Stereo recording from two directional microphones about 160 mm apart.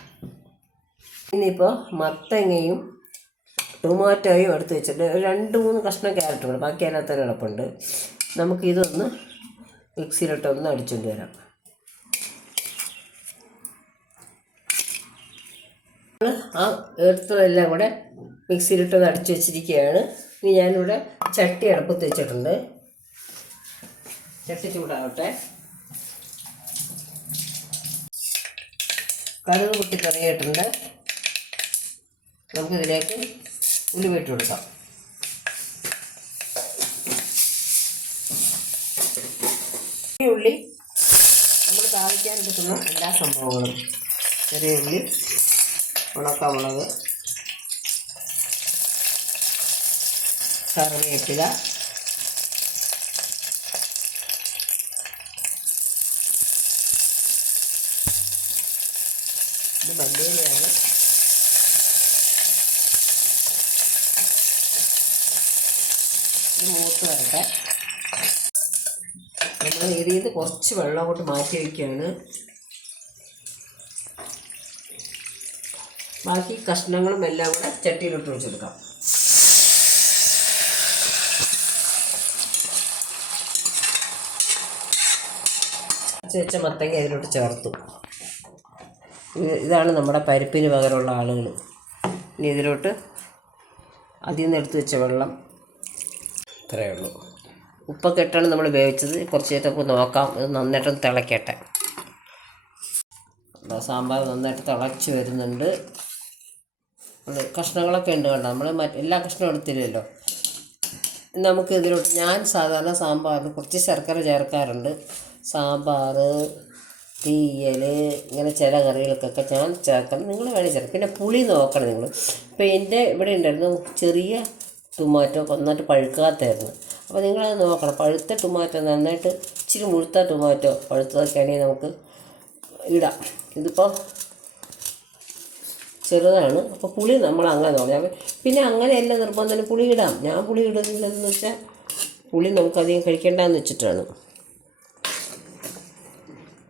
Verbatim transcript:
ഇനിയിപ്പോൾ മത്തങ്ങയും ടൊമാറ്റോയും എടുത്ത് വെച്ചിട്ട് രണ്ട് മൂന്ന് കഷ്ണം ക്യാരറ്റ് കൂടെ, ബാക്കി അതിനകത്തൊരു കിടപ്പുണ്ട്. നമുക്കിതൊന്ന് മിക്സിയിലിട്ടൊന്ന് അടിച്ചുകൊണ്ട് വരാം. ആ എടുത്തതെല്ലാം കൂടെ മിക്സിയിലിട്ടൊന്ന് അടിച്ചു വെച്ചിരിക്കുകയാണ്. ഇനി ഞാനിവിടെ ചട്ടി അടുപ്പത്ത് വെച്ചിട്ടുണ്ട്. ചട്ടി ചൂടാവട്ടെ. കടുക് പൊട്ടി തുടങ്ങിയിട്ടുണ്ട്. നമുക്കിതിലേക്ക് ഉലുവ ഇട്ട് കൊടുക്കാം. ഉള്ളി നമ്മൾ താളിക്കാൻ എടുക്കുന്ന എല്ലാ സംഭവങ്ങളും, ചെറിയ ഉള്ളി, ഉണക്കമുളക്, കറിവേപ്പില, ഇത് മല്ലിയിലയാണ്, ഇത് മൂത്ത് വരട്ടെ. നമ്മൾ ഇതിൽ നിന്ന് കുറച്ച് വെള്ളം അങ്ങോട്ട് മാറ്റി വയ്ക്കുകയാണ്. ബാക്കി കഷ്ണങ്ങളും എല്ലാം കൂടെ ചട്ടിയിലിട്ട് വെച്ചെടുക്കാം. വെച്ച മത്തങ്ങ അതിലോട്ട് ചേർത്തു. ഇതാണ് നമ്മുടെ പരിപ്പിന് പകരമുള്ള ആളുകൾ. ഇനി ഇതിലോട്ട് അതിൽ നിന്ന് എടുത്ത് വെച്ച വെള്ളം ഇത്രയേ ഉള്ളൂ. ഉപ്പൊക്കെ ഇട്ടാണ് നമ്മൾ വേവിച്ചത്. കുറച്ച് നേരത്തെ നോക്കാം, ഇത് നന്നായിട്ടൊന്ന് തിളക്കട്ടെ. സാമ്പാർ നന്നായിട്ട് തിളച്ച് വരുന്നുണ്ട്. കഷ്ണങ്ങളൊക്കെ ഉണ്ട് കണ്ടോ, നമ്മൾ മറ്റ് എല്ലാ കഷ്ണവും എടുത്തില്ലല്ലോ. നമുക്ക് ഇതിലോട്ട് ഞാൻ സാധാരണ സാമ്പാറിന് കുറച്ച് ശർക്കര ചേർക്കാറുണ്ട്. സാമ്പാർ, തീയൽ, ഇങ്ങനെ ചില കറികൾക്കൊക്കെ ഞാൻ ചേർക്കണം. നിങ്ങൾ വേണേൽ ചേർക്കാം. പിന്നെ പുളി നോക്കണം നിങ്ങൾ. ഇപ്പോൾ എൻ്റെ ഇവിടെ ഉണ്ടായിരുന്നു ചെറിയ ടൊമാറ്റോ, നന്നായിട്ട് പഴുക്കാത്തായിരുന്നു. അപ്പോൾ നിങ്ങളത് നോക്കണം. പഴുത്ത ടൊമാറ്റോ നന്നായിട്ട് ഇച്ചിരി മുഴുത്ത ടൊമാറ്റോ പഴുത്തതൊക്കെയാണെങ്കിൽ നമുക്ക് ഇടാം. ഇതിപ്പോൾ ചെറുതാണ്, അപ്പോൾ പുളി നമ്മൾ അങ്ങനെ നോക്കാം. പിന്നെ അങ്ങനെയല്ല നിർബന്ധം പുളി ഇടാം. ഞാൻ പുളി ഇടുന്നില്ലെന്ന് വെച്ചാൽ പുളി നമുക്കധികം കഴിക്കേണ്ടെന്ന് വെച്ചിട്ടാണ്.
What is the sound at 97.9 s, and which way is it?
Speech, 20° right (ahead or behind).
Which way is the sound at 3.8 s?
15° right (ahead or behind).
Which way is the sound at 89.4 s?
30° right (ahead or behind).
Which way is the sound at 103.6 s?
35° right (ahead or behind).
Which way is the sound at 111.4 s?
35° right (ahead or behind).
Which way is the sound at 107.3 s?
35° right (ahead or behind).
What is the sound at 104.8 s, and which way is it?
Cutlery, 40° right (ahead or behind).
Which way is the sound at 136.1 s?
50° right (ahead or behind).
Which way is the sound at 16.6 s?
30° right (ahead or behind).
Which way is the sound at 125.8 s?
50° right (ahead or behind).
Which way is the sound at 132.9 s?
50° right (ahead or behind).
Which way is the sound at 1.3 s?
15° right (ahead or behind).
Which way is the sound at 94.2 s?
20° right (ahead or behind).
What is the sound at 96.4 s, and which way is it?
Water, 15° right (ahead or behind).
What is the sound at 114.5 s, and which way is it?
Speech, 45° right (ahead or behind).